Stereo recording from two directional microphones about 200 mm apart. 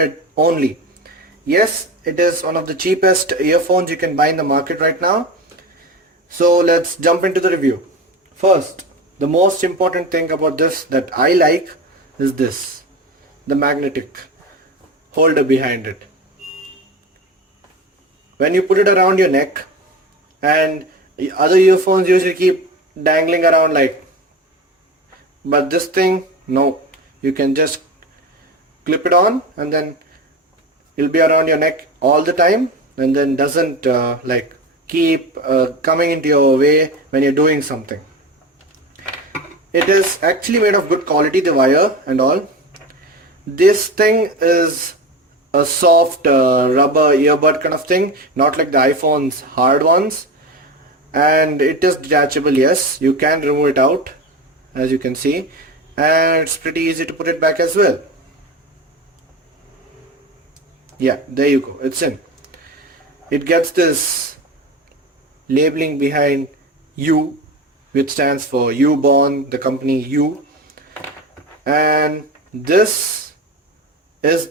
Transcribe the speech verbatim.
only. Yes, it is one of the cheapest earphones you can buy in the market right now. So let's jump into the review. First, the most important thing about this that I like is this, the magnetic holder behind it. When you put it around your neck, and other earphones usually keep dangling around like, but this thing, no, you can just clip it on and then it'll be around your neck all the time, and then doesn't uh, like keep uh, coming into your way when you're doing something. It is actually made of good quality, the wire and all. This thing is a soft uh, rubber earbud kind of thing, not like the iPhone's hard ones. And it is detachable, yes, you can remove it out as you can see, and it's pretty easy to put it back as well. Yeah, there you go, it's in. It gets this labeling behind U, which stands for U-Born, the company U, and this is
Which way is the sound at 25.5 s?
50° right (ahead or behind).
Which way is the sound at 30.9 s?
45° right (ahead or behind).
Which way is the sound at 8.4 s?
35° right (ahead or behind).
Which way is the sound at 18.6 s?
50° right (ahead or behind).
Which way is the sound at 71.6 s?
45° right (ahead or behind).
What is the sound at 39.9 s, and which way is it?
Speech, 45° right (ahead or behind).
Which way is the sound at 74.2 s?
45° right (ahead or behind).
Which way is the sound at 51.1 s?
45° right (ahead or behind).